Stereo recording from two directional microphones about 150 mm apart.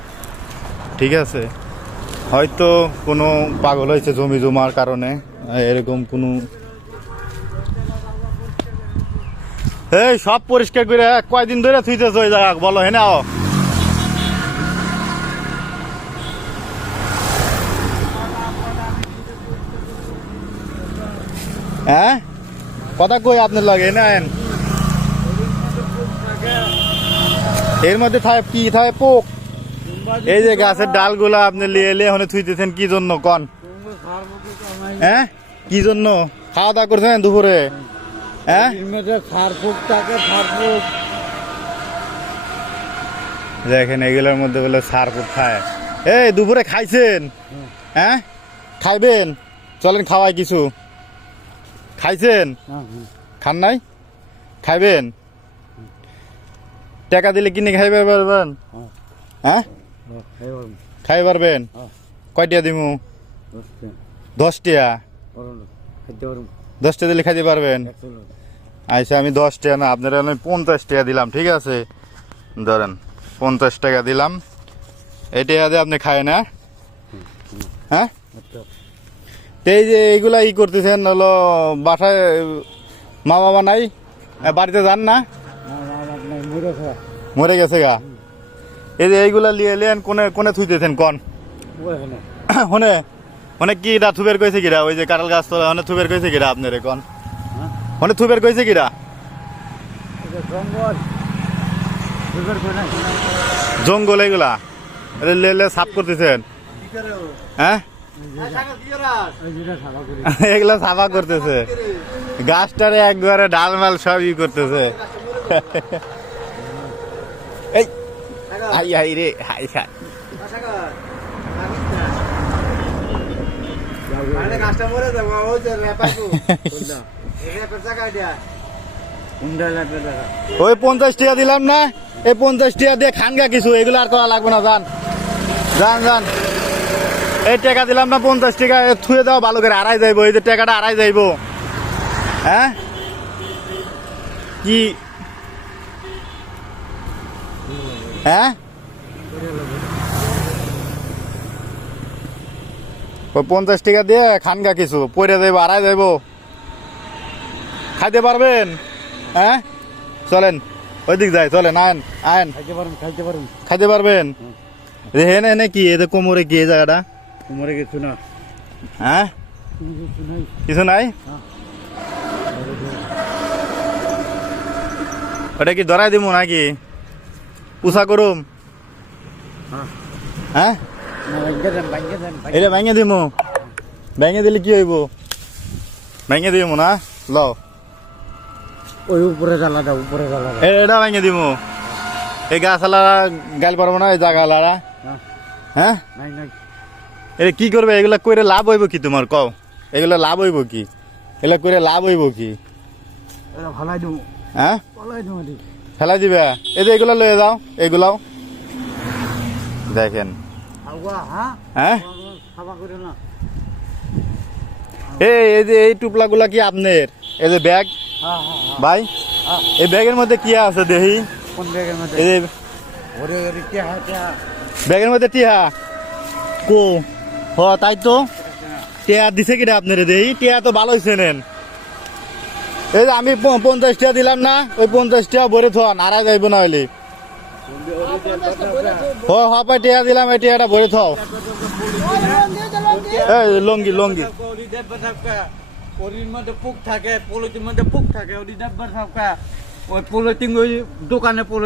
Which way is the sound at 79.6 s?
45° left (ahead or behind).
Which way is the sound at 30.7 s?
15° left (ahead or behind).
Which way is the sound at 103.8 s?
10° left (ahead or behind).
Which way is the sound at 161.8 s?
30° left (ahead or behind).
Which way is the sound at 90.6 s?
45° left (ahead or behind).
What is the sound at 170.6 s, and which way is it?
Speech, 55° left (ahead or behind).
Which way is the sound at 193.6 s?
45° left (ahead or behind).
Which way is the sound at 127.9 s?
20° left (ahead or behind).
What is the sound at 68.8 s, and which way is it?
Speech, 40° left (ahead or behind).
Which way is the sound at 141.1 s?
20° left (ahead or behind).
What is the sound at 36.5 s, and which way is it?
Speech, 45° left (ahead or behind).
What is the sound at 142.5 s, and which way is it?
Speech, 60° left (ahead or behind).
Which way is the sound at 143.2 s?
40° left (ahead or behind).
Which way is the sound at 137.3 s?
5° left (ahead or behind).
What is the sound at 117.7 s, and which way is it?
Speech, 40° left (ahead or behind).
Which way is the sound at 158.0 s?
40° left (ahead or behind).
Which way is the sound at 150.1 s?
20° right (ahead or behind).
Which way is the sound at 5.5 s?
40° left (ahead or behind).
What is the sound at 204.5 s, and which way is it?
A man's voice, 30° left (ahead or behind).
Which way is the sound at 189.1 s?
30° left (ahead or behind).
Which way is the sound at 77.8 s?
35° left (ahead or behind).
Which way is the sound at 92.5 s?
35° left (ahead or behind).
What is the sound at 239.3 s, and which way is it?
Speech, 40° left (ahead or behind).